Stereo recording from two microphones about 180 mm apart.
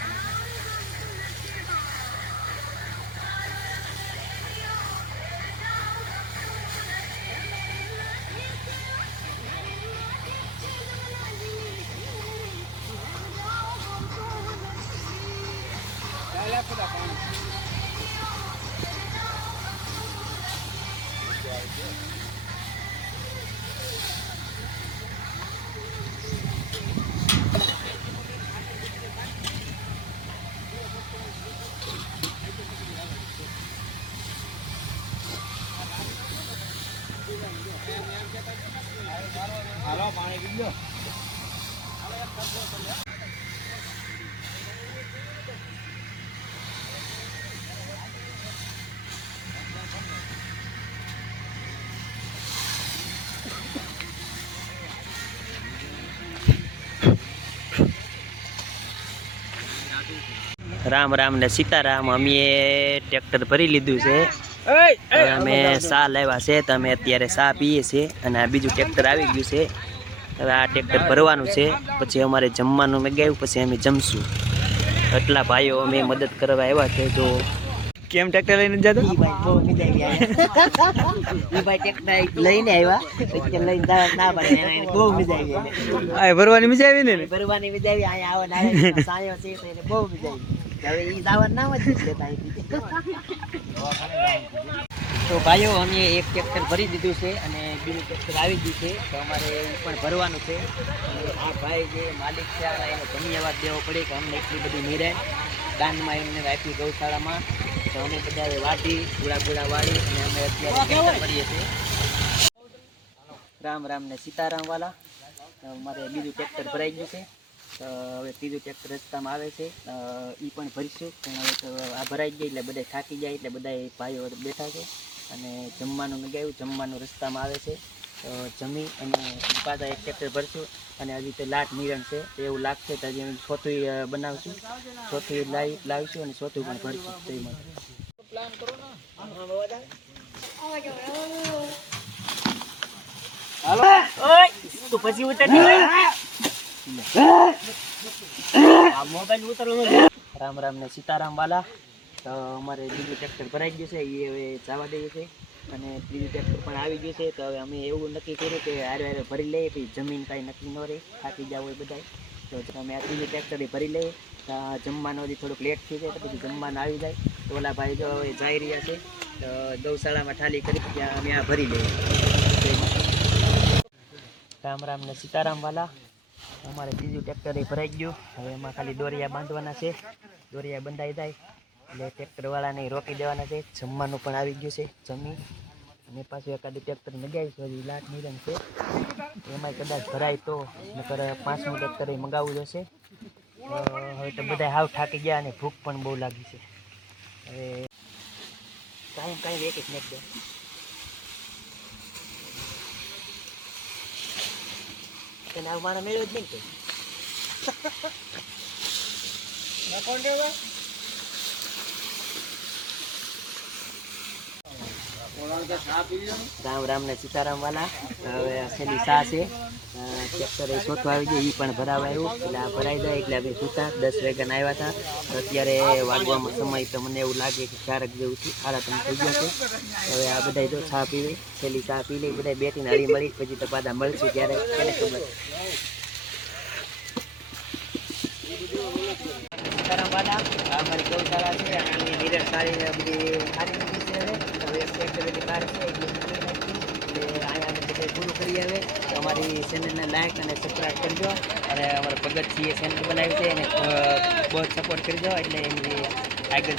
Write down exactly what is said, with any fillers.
હાલો પાણી પી લો. રામ રામ ને સીતારામ. અમે ટ્રેક્ટર ભરી લીધું છે, અમે સા લાવ્યા છે તો અમે અત્યારે સા પીએ છીએ અને આ બીજું ટ્રેક્ટર આવી ગયું છે. હવે આ ટ્રેક્ટર ભરવાનું છે, પછી અમારે જમવાનું મગાવ્યું, પછી અમે જમશું. એટલા ભાઈઓ અમે મદદ કરવા આવ્યા છે. જો કેમ ટ્રેક્ટર લઈને જતો લઈને આવ્યા ના બહુ મજા આવી. ભરવાની મજા આવી ને ભરવાની મજા આવી. અહીંયા સાયો છે એટલે બહુ મજા આવી. હવે એ દાવત ના તો ભાઈઓ અમે એક ટ્રેક્ટર ભરી દીધું છે અને બીજું ટ્રેક્ટર આવી ગયું છે, તો અમારે એ પણ ભરવાનું છે. આ ભાઈ જે માલિક છે એને ધન્યવાદ દેવો પડે કે અમને એટલી બધી નિરાય દાનમાં એમને આપી ગૌશાળામાં. તો અમે બધા વાટી ગુડા ગુડા વાળી અને અમે અત્યારે ભરીએ છીએ. રામ રામ ને સીતારામ વાલા. અમારે બીજું ટ્રેક્ટર ભરાઈ ગયું છે, તો હવે ત્રીજું ટ્રેક્ટર રસ્તામાં આવે છે, એ પણ ભરીશું. પણ હવે તો આ ભરાઈ જાય એટલે બધા થાકી જાય એટલે બધા ભાઈઓ બેઠા છે અને જમવાનું મગાવ્યું, જમવાનું રસ્તામાં આવે છે. તો જમી અને પાછા એક ટ્રેક્ટર ભરશું. અને હજી તો લાટ નિરણ છે એવું લાગશે તો હજી અમે ચોથું બનાવશું, ચોથું લાવી લાવીશું અને ચોથું પણ ભરશું. તો એમાં પ્લાન કરો ને. હાલો ઓય તો પછી ઉતરતી આ મોબાઈલ ઉતરલો. રામ રામ ને સીતારામ વાલા. તો અમારે બીજું ટ્રેક્ટર ભરાઈ ગયું છે, એ હવે જવા દઈએ છે અને ત્રીજું ટ્રેક્ટર પણ આવી ગયું છે. તો હવે અમે એવું નક્કી કર્યું કે હારે હારે ભરી લઈએ, પછી જમીન કાંઈ નક્કી ન રહે, થાકી જાવ હોય બધા. તો અમે આ ત્રીજું ટ્રેક્ટર ભરી લઈએ. જમવાનું હજી થોડુંક લેટ થઈ જાય તો પછી જમવાનું આવી જાય. તો ઓલા ભાઈ જો હવે જઈ રહ્યા છે, તો ગૌશાળામાં ઠાલી કરી ત્યાં અમે આ ભરી લઈએ. રામ રામ ને સીતારામ વાલા. અમારે ત્રીજું ટ્રેક્ટર એ ભરાઈ ગયું. હવે એમાં ખાલી દોરિયા બાંધવાના છે, દોરિયા બંધાઈ જાય એટલે ટ્રેક્ટરવાળાને રોકી દેવાના છે. જમવાનું પણ આવી ગયું છે, જમી અને પાછું એકાદું ટ્રેક્ટર મગાવીશું. હજી લાટ નિરણ છે, એમાં કદાચ ભરાય તો નકર પાંચમું ટ્રેક્ટર એ મગાવવું જશે. હવે તો બધા હાવ થાકી ગયા અને ભૂખ પણ બહુ લાગી છે. હવે કાંઈ કાંઈ એક જ નાખી દે. તેને આ મારા મેળવ્યો જ નહીં કે કોણ દેવા રામ રામ ને સીતારામ વાલા. હવે છેલ્લી સા છે, ટ્રેક્ટર એ ચોથું આવી જાય, એ પણ ભરાવા આવ્યું એટલે આ ભરાઈ જાય એટલે અમે સુતા દસ વેગન આવ્યા હતા. અત્યારે વાગવામાં સમય તો મને એવું લાગે કે ચારક જેવું સારા તમે થઈ ગયા છે. હવે આ બધા જો ચા પીવે, છેલ્લી ચા પી લઈ, બધા બેઠીને હળી મળી પછી તો પાછા મળશું ત્યારે એને ખબર. સીતારામ વાલા. આ અમારી ગૌશાળા છે અને એની નિરણ સારી બધી સારી નથી છે. હવે એક ટ્રેક્ટર બધી બહાર છે એટલે અહીંયા બધે પૂરું કરી આવે. અમારી ચેનલને લાઈક અને સબસ્ક્રાઈબ કરજો અને અમારા ભગતસિંહે ચેનલ બનાવી છે એને બહુ સપોર્ટ કરજો એટલે એમની આગળ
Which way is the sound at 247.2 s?
60° left (ahead or behind).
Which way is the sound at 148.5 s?
10° left (ahead or behind).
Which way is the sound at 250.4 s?
45° left (ahead or behind).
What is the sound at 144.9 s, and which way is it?
Speech, centre (ahead or behind).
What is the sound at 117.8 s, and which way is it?
Speech, centre (ahead or behind).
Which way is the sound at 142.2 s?
30° left (ahead or behind).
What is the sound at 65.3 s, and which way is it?
Speech, centre (ahead or behind).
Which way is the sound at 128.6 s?
5° right (ahead or behind).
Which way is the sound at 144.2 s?
Centre (ahead or behind).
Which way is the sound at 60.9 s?
5° right (ahead or behind).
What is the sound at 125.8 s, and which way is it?
Speech, 5° left (ahead or behind).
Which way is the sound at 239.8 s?
55° left (ahead or behind).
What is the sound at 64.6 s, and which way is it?
Speech, 25° left (ahead or behind).